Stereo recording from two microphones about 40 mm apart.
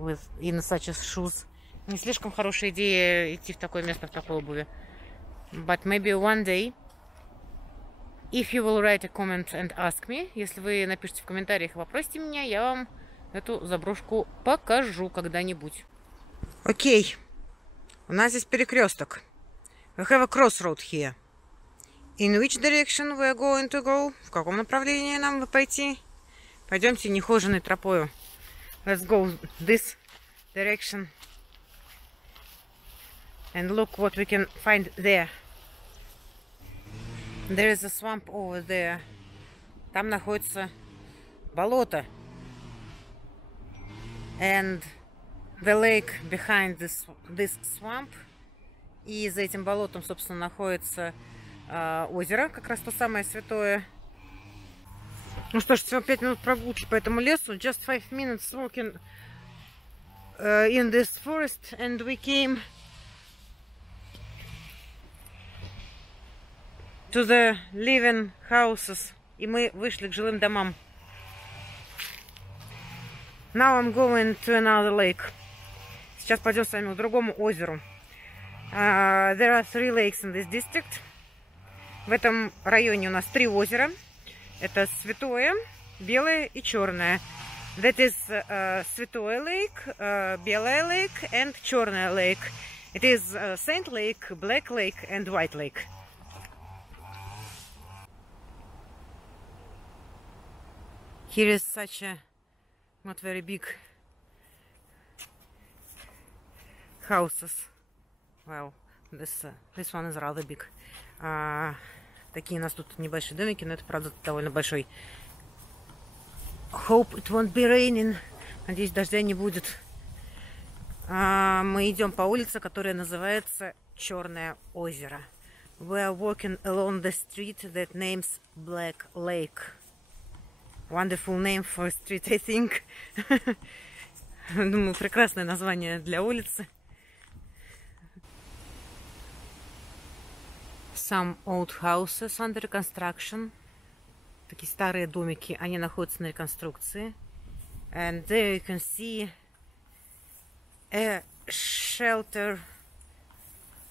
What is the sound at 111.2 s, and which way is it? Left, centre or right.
Speech, centre.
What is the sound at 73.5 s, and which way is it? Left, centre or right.
Speech, left.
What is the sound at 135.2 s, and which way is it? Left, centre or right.
Speech, left.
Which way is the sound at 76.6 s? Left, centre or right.
Left.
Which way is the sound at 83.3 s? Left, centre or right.
Left.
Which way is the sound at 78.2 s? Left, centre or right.
Left.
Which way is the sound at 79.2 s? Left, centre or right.
Left.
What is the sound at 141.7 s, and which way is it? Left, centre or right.
Speech, centre.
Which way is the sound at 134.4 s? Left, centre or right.
Left.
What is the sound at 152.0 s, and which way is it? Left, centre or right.
Speech, centre.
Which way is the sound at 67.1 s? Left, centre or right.
Left.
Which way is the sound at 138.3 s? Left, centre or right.
Centre.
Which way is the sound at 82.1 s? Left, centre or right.
Left.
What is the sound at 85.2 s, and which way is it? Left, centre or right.
Speech, left.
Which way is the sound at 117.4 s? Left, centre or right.
Centre.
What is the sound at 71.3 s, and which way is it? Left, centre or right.
Vehicle, centre.